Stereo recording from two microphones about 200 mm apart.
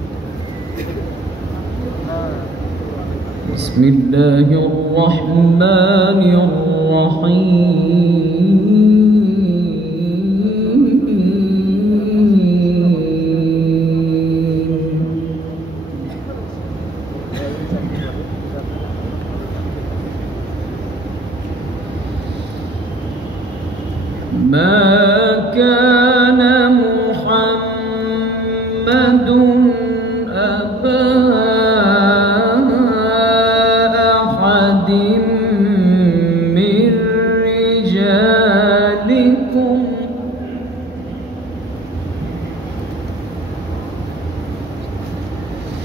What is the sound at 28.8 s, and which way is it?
Music, 60° right (ahead or behind).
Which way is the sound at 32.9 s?
60° right (ahead or behind).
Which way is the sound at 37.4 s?
60° right (ahead or behind).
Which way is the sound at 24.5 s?
60° right (ahead or behind).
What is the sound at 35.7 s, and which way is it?
Carnatic music, 55° right (ahead or behind).